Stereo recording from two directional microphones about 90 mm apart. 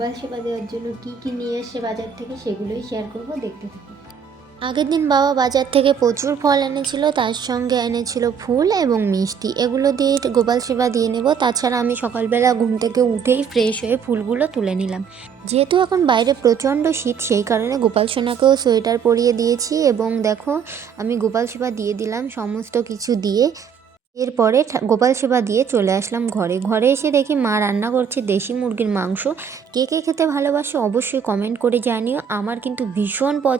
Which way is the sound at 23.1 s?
45° right (ahead or behind).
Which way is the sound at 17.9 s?
85° right.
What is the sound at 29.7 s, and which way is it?
A woman's voice, 40° right (ahead or behind).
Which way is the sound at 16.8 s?
30° right (ahead or behind).